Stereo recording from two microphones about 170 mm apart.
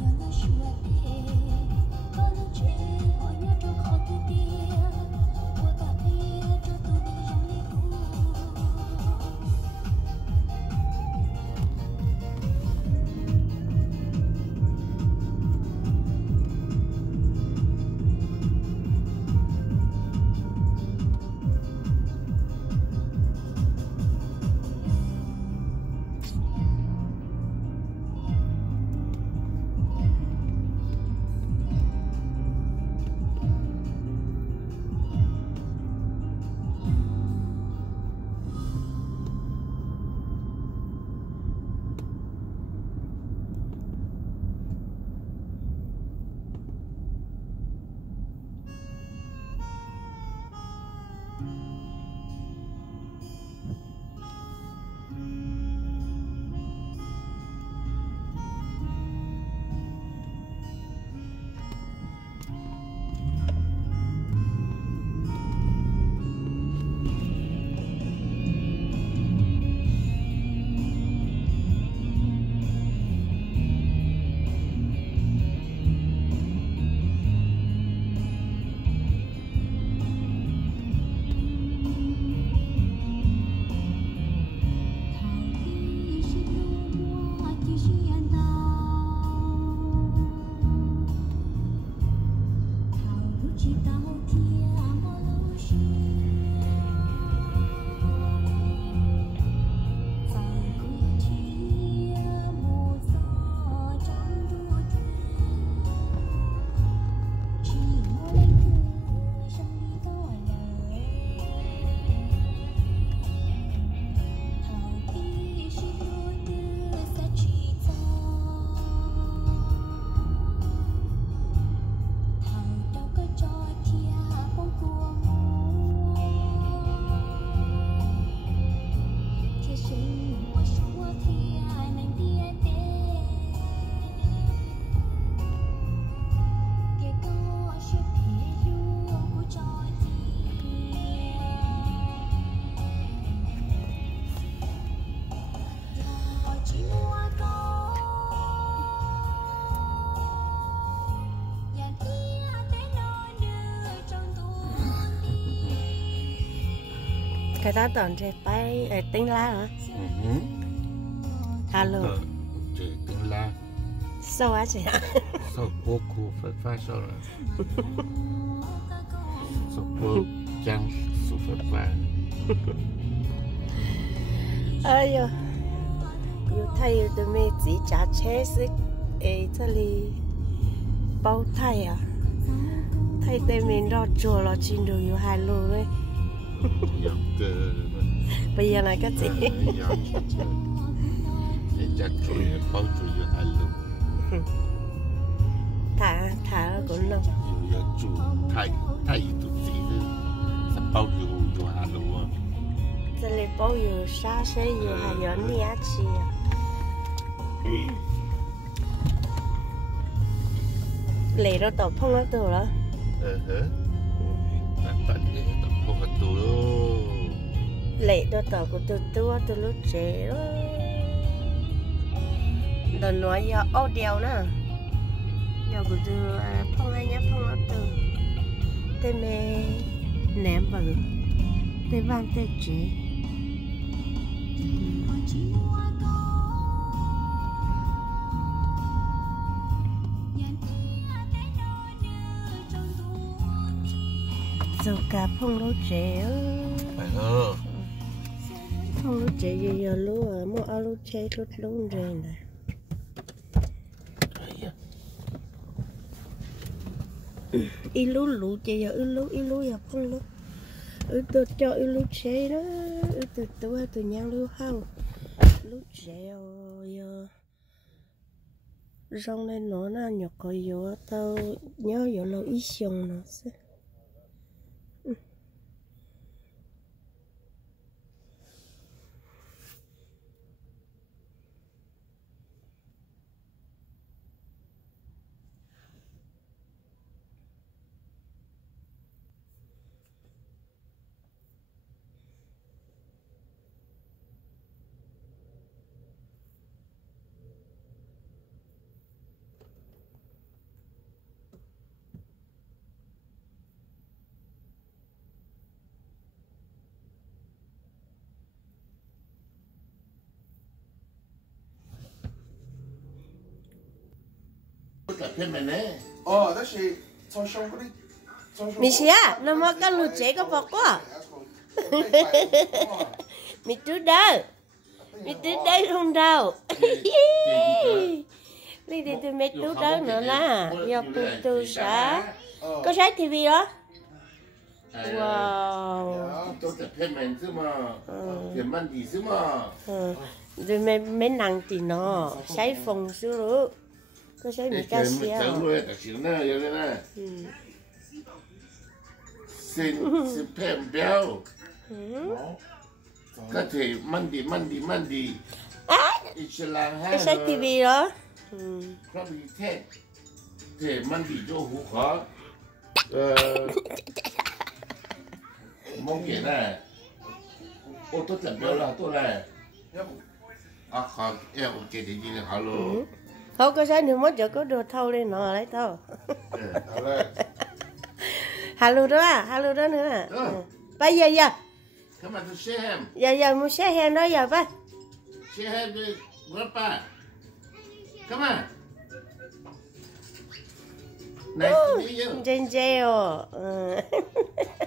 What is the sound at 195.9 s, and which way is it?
Speech, 50° right (ahead or behind).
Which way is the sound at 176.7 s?
25° right (ahead or behind).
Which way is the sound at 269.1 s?
Centre (ahead or behind).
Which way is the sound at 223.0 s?
5° left (ahead or behind).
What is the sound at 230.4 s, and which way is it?
Speech, 10° left (ahead or behind).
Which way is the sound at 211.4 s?
40° right (ahead or behind).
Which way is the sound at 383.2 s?
10° right (ahead or behind).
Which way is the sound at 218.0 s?
45° right (ahead or behind).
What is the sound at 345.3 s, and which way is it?
Speech, 50° left (ahead or behind).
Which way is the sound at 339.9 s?
15° right (ahead or behind).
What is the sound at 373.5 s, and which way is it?
A woman's voice, 25° right (ahead or behind).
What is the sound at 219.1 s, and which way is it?
Speech, 20° right (ahead or behind).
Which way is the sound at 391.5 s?
Centre (ahead or behind).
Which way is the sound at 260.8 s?
Centre (ahead or behind).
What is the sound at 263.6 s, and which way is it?
Speech, 5° right (ahead or behind).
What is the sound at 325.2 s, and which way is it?
Speech, 5° right (ahead or behind).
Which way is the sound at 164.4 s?
40° right (ahead or behind).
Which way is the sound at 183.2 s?
35° right (ahead or behind).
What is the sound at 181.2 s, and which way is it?
Speech, 30° right (ahead or behind).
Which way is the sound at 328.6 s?
10° right (ahead or behind).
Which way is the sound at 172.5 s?
45° right (ahead or behind).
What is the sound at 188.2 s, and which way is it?
Speech, 35° right (ahead or behind).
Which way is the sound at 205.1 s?
15° right (ahead or behind).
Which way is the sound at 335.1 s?
5° right (ahead or behind).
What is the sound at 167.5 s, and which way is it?
Speech, 30° right (ahead or behind).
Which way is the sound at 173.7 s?
30° right (ahead or behind).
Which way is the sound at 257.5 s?
Centre (ahead or behind).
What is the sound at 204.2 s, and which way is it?
Speech, 30° right (ahead or behind).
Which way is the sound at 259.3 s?
15° right (ahead or behind).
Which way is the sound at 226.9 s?
5° right (ahead or behind).